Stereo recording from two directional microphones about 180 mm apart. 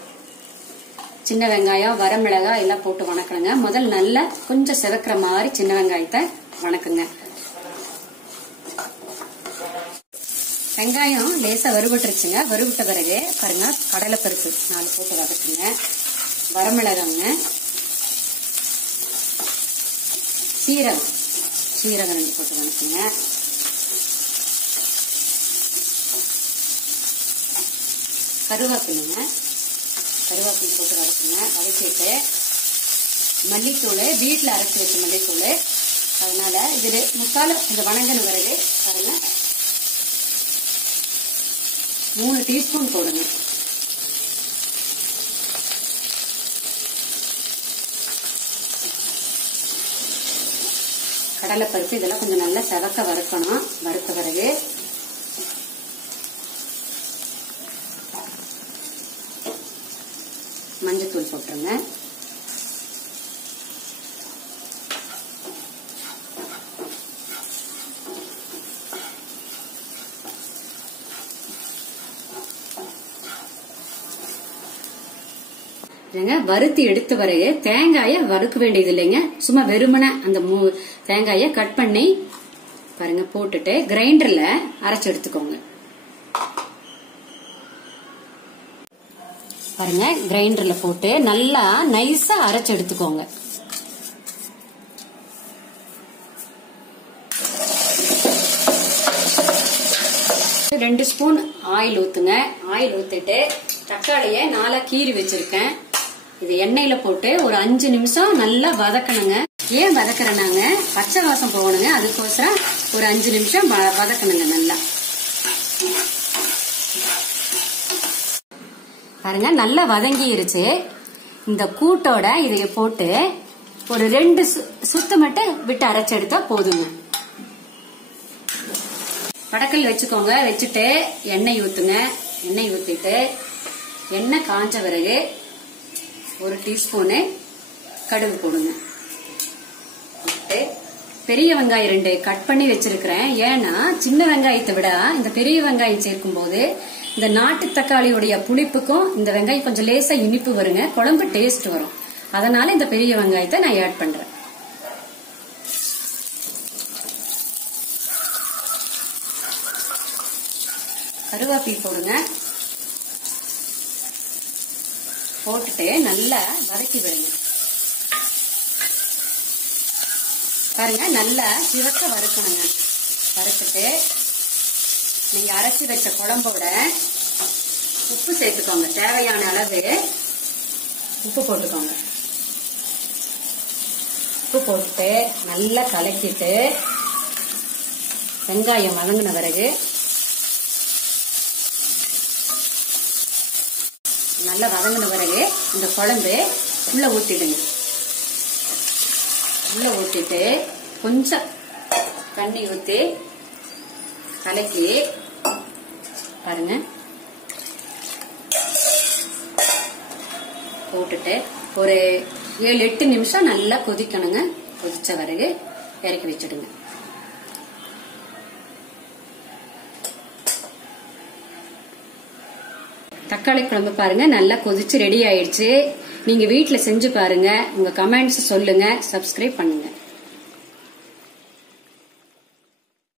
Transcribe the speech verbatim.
சின்ன வெங்காயம் வரமிளகாய் எல்லாம் போட்டு வணக்கணுங்க. முதல் நல்லா கொஞ்சம் செவக்கிற மாதிரி சின்ன வெங்காயத்தை வணக்குங்க. வெங்காயம் லேசா வறுபட்டுருச்சுங்க. வறுபட்ட பிறகு பாருங்க கடலைப்பருப்பு நாலு போட்டு வதக்குங்க. வரமிளகாங்க, சீரகம் சீரகம் ரெண்டு போட்டு வதக்குங்க. கருவேப்பிலைங்க, கருவேப்பிலை போட்டு வதக்குங்க. வதக்கிட்டு மல்லித்தூள் வீட்டில் அரைச்சி வச்ச மல்லித்தூள், அதனால இது முக்கால் இந்த வணங்கின பிறகு பாருங்க மூணு டீஸ்பூன் போடுங்க. கடலைப்பருப்பு இதெல்லாம் கொஞ்சம் நல்லா செவக்க வறுக்கணும். வறுத்த பிறகு மஞ்சத்தூள் போட்டுருங்க. வறுத்தி எடுத்த பிறகு தேங்காய வறுக்க வேண்டியது இல்லைங்க. சும்மா வெறுமனை அந்த தேங்காய கட் பண்ணி பாருங்க போட்டுட்டு கிரைண்டர்ல அரைச்சு எடுத்துக்கோங்க. பாருங்க கிரைண்டர்ல போட்டு நல்லா நைஸா அரைச்சு எடுத்துக்கோங்க. ரெண்டு ஸ்பூன் ஆயில் ஊத்துங்க. ஆயில் ஊத்திட்டு தக்காளிய நாலா கீறி வச்சிருக்கேன். இது எண்ணெயில போட்டு ஒரு அஞ்சு நிமிஷம் நல்லா வதக்கணுங்க. ஏன் வதக்குறேனாங்க, பச்சை வாசம் போகணுங்க. அதுக்கோசரம் ஒரு அஞ்சு நிமிஷம் வதக்கணுங்க நல்லா. பாருங்க நல்லா வதங்கிருச்சு. இந்த கூட்டோட இதைய போட்டு ஒரு ரெண்டு சுத்து மட்டும் விட்டு அரைச்சு எடுத்தா போதுங்க. வடக்கல் வச்சுக்கோங்க. வச்சுட்டு எண்ணெய் ஊத்துங்க. எண்ணெய் ஊத்திட்டு எண்ணெய் காஞ்ச பிறகு ஒரு டீஸ்பூனு கடுகு போடுங்க. பெரிய வெங்காயம் ரெண்டு கட் பண்ணி வச்சிருக்கிறேன். ஏன்னா சின்ன வெங்காயத்தை விட இந்த பெரிய வெங்காயம் சேர்க்கும் போது இந்த நாட்டு தக்காளியுடைய புளிப்புக்கும் இந்த வெங்காயம் கொஞ்சம் லேசா இனிப்பு வருங்க. குழம்பு டேஸ்ட் வரும். அதனால இந்த பெரிய வெங்காயத்தை நான் ஆட் பண்றேன். கருவேப்பிலை போடுங்க. போட்டுட்டு நல்லா வதக்கி விடுங்க. பாருங்க நல்லா சிவக்க வறுக்கணுங்க. வறுத்துட்டு நீங்க அரைச்சி வச்ச குழம்போட உப்பு சேர்த்துக்கோங்க. தேவையான அளவு உப்பு போட்டுக்கோங்க. உப்பு போட்டு நல்லா கலக்கிட்டு வெங்காயம் வதங்கின பிறகு நல்லா வதங்கின பிறகு இந்த குழம்பு உள்ள ஊத்திடுங்க. உள்ள ஊத்திட்டு கொஞ்சம் தண்ணி ஊத்தி கலக்கி பாருங்க போட்டுட்டு ஒரு ஏழு எட்டு நிமிஷம் நல்லா கொதிக்கணுங்க. கொதிச்ச பிறகு இறக்கி வச்சிடுங்க. தக்காளி குழம்பு பாருங்க நல்லா கொதிச்சு ரெடி ஆயிடுச்சு. நீங்க வீட்டுல செஞ்சு பாருங்க. உங்க கமெண்ட்ஸ் சொல்லுங்க. சப்ஸ்கிரைப் பண்ணுங்க.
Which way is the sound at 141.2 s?
60° right (ahead or behind).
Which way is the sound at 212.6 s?
50° right (ahead or behind).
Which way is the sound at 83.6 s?
60° right (ahead or behind).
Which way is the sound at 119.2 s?
20° left (ahead or behind).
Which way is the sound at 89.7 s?
30° left (ahead or behind).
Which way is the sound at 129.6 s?
60° right (ahead or behind).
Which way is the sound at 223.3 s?
65° right (ahead or behind).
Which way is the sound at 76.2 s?
60° right (ahead or behind).